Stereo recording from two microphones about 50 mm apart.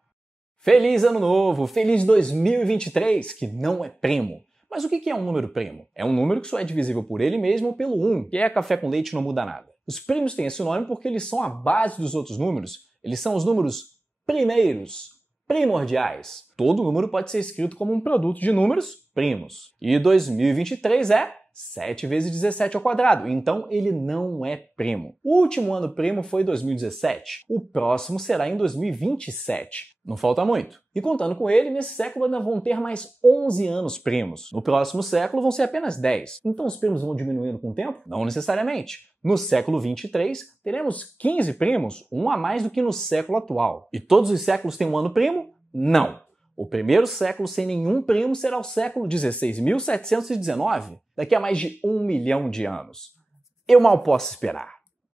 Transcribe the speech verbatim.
Feliz Ano Novo! Feliz dois mil e vinte e três, que não é primo. Mas o que é um número primo? É um número que só é divisível por ele mesmo ou pelo um, que é café com leite não muda nada. Os primos têm esse nome porque eles são a base dos outros números. Eles são os números primeiros, primordiais. Todo número pode ser escrito como um produto de números primos. E dois mil e vinte e três é sete vezes dezessete ao quadrado, então ele não é primo. O último ano primo foi dois mil e dezessete, o próximo será em dois mil e vinte e sete. Não falta muito. E contando com ele, nesse século ainda vão ter mais onze anos primos. No próximo século vão ser apenas dez. Então os primos vão diminuindo com o tempo? Não necessariamente. No século vinte e três, teremos quinze primos, um a mais do que no século atual. E todos os séculos têm um ano primo? Não. O primeiro século sem nenhum primo será o século dezesseis mil setecentos e dezenove, daqui a mais de um milhão de anos. Eu mal posso esperar.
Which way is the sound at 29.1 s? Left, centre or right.
Centre.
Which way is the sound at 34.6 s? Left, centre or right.
Centre.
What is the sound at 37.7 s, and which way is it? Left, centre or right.
Speech, centre.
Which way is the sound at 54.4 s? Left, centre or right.
Centre.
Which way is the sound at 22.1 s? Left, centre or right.
Centre.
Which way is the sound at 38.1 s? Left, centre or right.
Centre.